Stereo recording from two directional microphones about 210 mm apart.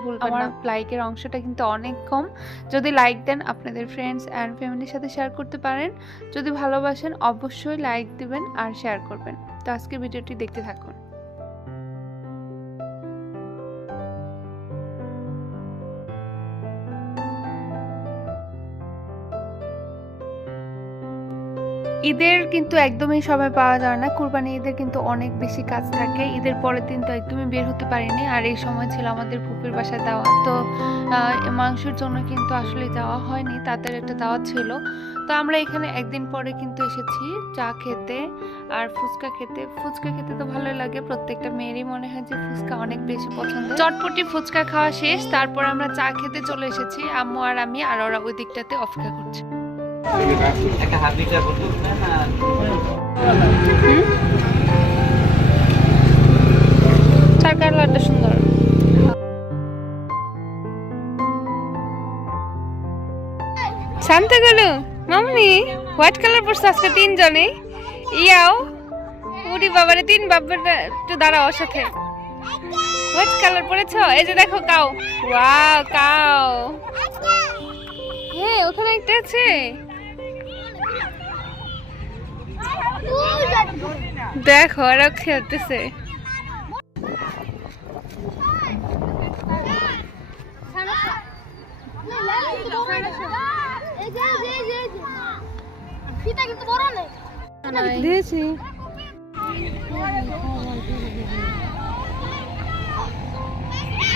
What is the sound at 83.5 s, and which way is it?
Vehicle, 10° left (ahead or behind).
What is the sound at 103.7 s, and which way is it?
Music, 30° right (ahead or behind).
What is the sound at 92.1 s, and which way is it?
Speech, 25° left (ahead or behind).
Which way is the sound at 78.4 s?
20° right (ahead or behind).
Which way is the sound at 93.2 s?
Centre (ahead or behind).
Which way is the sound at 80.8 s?
50° left (ahead or behind).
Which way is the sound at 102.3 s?
20° right (ahead or behind).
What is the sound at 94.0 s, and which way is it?
A child's voice, 30° left (ahead or behind).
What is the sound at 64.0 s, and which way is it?
Speech, centre (ahead or behind).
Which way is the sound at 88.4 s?
50° left (ahead or behind).